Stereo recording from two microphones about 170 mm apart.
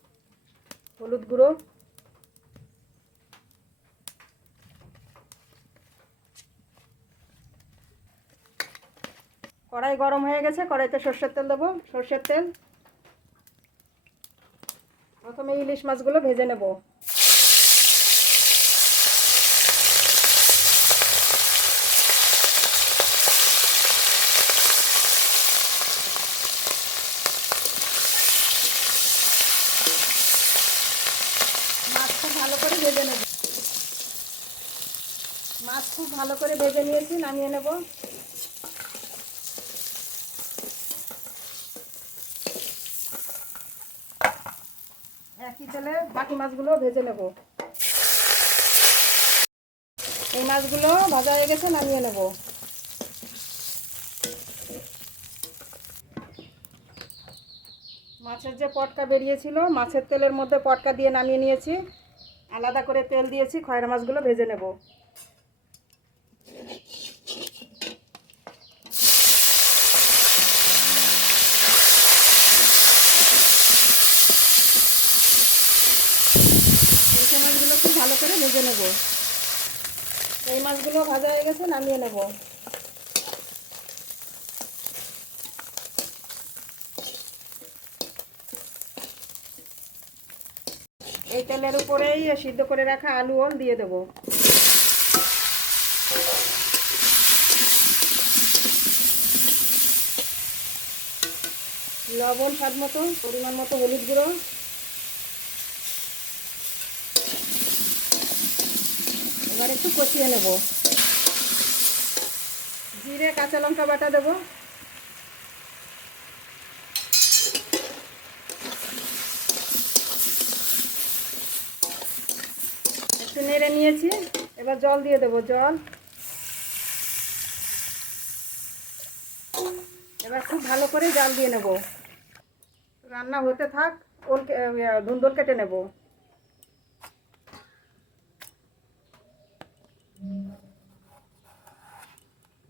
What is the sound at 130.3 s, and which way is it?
Speech, 60° right (ahead or behind).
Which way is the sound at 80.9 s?
35° right (ahead or behind).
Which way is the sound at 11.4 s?
35° right (ahead or behind).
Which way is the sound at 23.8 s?
10° left (ahead or behind).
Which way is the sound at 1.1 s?
20° right (ahead or behind).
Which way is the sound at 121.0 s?
10° left (ahead or behind).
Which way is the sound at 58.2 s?
45° right (ahead or behind).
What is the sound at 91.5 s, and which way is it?
Speech, 40° right (ahead or behind).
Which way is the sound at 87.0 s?
20° left (ahead or behind).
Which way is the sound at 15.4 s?
20° right (ahead or behind).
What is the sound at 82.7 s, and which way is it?
Stir, 30° left (ahead or behind).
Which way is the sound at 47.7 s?
10° left (ahead or behind).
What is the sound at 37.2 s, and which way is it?
Speech, 10° right (ahead or behind).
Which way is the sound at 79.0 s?
15° left (ahead or behind).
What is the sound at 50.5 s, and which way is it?
Speech, 50° right (ahead or behind).